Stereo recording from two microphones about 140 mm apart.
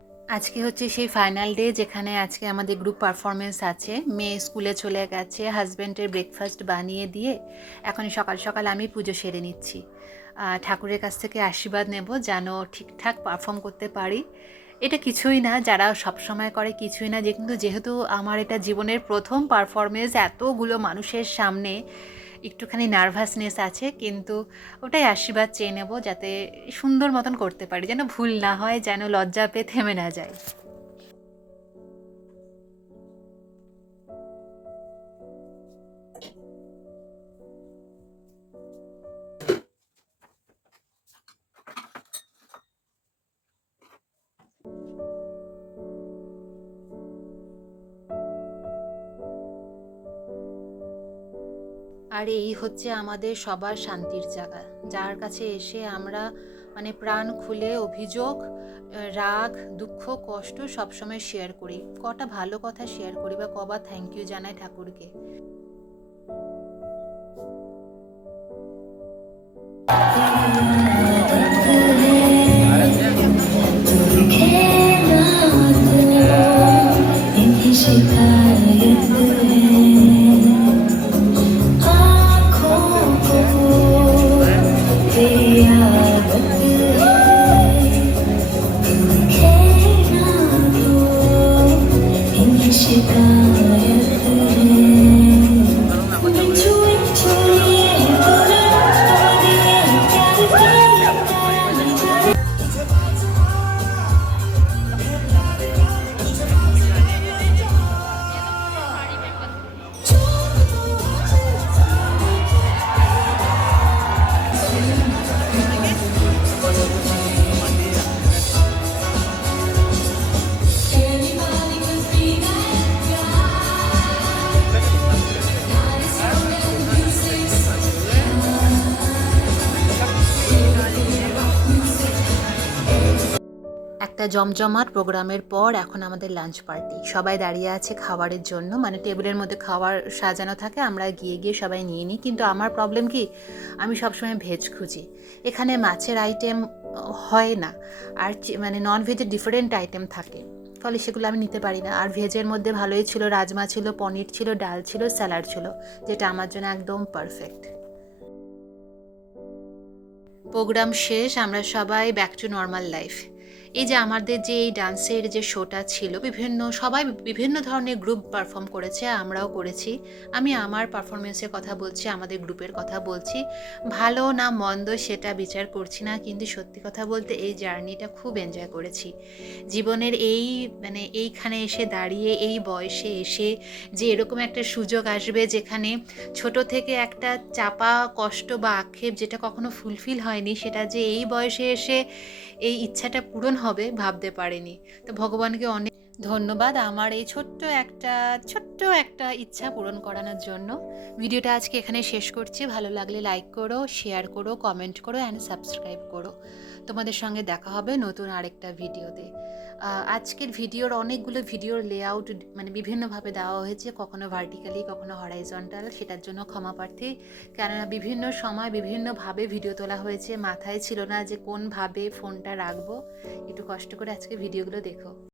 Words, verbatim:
আজকে হচ্ছে সেই ফাইনাল ডে যেখানে আজকে আমাদের গ্রুপ পারফরমেন্স আছে। মেয়ে স্কুলে চলে গেছে, হাজব্যান্ডের ব্রেকফাস্ট বানিয়ে দিয়ে এখন সকাল সকাল আমি পুজো সেরে নিচ্ছি। ঠাকুরের কাছ থেকে আশীর্বাদ নেব যেন ঠিকঠাক পারফর্ম করতে পারি। এটা কিছুই না, যারা সবসময় করে কিছুই না, যে কিন্তু যেহেতু আমার এটা জীবনের প্রথম পারফরমেন্স এতগুলো মানুষের সামনে, একটুখানি নার্ভাসনেস আছে, কিন্তু ওটাই আশীর্বাদ চেয়ে নেব যাতে সুন্দর মতন করতে পারি, যেন ভুল না হয়, যেন লজ্জা পেয়ে থেমে না যায়। আর এই হচ্ছে আমাদের সবার শান্তির জায়গা, যার কাছে এসে আমরা মানে প্রাণ খুলে অভিযোগ, রাগ, দুঃখ, কষ্ট সবসময় শেয়ার করি। কটা ভালো কথা শেয়ার করি বা কবার থ্যাংক ইউ জানাই ঠাকুরকে। জমজমাট প্রোগ্রামের পর এখন আমাদের লাঞ্চ পার্টি। সবাই দাঁড়িয়ে আছে খাবারের জন্য, মানে টেবিলের মধ্যে খাবার সাজানো থাকে, আমরা গিয়ে গিয়ে সবাই নিয়ে নিই। কিন্তু আমার প্রবলেম কি, আমি সবসময় ভেজ খুঁজি, এখানে মাছের আইটেম হয় না, আর মানে নন ভেজের ডিফারেন্ট আইটেম থাকে, ফলে সেগুলো আমি নিতে পারি না। আর ভেজের মধ্যে ভালোই ছিল, রাজমা ছিল, পনির ছিল, ডাল ছিল, স্যালাড ছিল, যেটা আমার জন্য একদম পারফেক্ট। প্রোগ্রাম শেষ, আমরা সবাই ব্যাক টু নর্মাল লাইফ। এই যে আমাদের যে এই ডান্সের যে শোটা ছিল, বিভিন্ন সবাই বিভিন্ন ধরনের গ্রুপ পারফর্ম করেছে, আমরাও করেছি। আমি আমার পারফরমেন্সের কথা বলছি, আমাদের গ্রুপের কথা বলছি। ভালো না মন্দ সেটা বিচার করছি না, কিন্তু সত্যি কথা বলতে এই জার্নিটা খুব এনজয় করেছি। জীবনের এই মানে এইখানে এসে দাঁড়িয়ে, এই বয়সে এসে যে এরকম একটা সুযোগ আসবে যেখানে ছোট থেকে একটা চাপা কষ্ট বা আক্ষেপ যেটা কখনো ফুলফিল হয়নি, সেটা যে এই বয়সে এসে এই ইচ্ছাটা পূরণ হবে ভাবতে পারিনি। তো ভগবানকে অনেক ধন্যবাদ আমার এই ছোট্ট একটা ছোট্ট একটা ইচ্ছা পূরণ করানোর জন্য। ভিডিওটা আজকে এখানে শেষ করছি। ভালো লাগলে লাইক করো, শেয়ার করো, কমেন্ট করো অ্যান্ড সাবস্ক্রাইব করো। তোমাদের সঙ্গে দেখা হবে নতুন আরেকটা ভিডিওতে। আজকের ভিডিওর অনেকগুলো ভিডিওর লেআউট মানে বিভিন্নভাবে দেওয়া হয়েছে, কখনো ভার্টিক্যালি, কখনো হরাইজন্টাল, সেটার জন্য ক্ষমা প্রার্থী। কেননা বিভিন্ন সময় বিভিন্নভাবে ভিডিও তোলা হয়েছে, মাথায় ছিল না যে কোনভাবে ফোনটা রাখবো। একটু কষ্ট করে আজকে ভিডিওগুলো দেখো।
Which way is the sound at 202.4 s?
90° right.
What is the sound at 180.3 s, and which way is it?
Speech, 5° right (ahead or behind).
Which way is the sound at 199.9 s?
40° right (ahead or behind).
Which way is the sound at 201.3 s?
60° right (ahead or behind).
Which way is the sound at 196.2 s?
40° right (ahead or behind).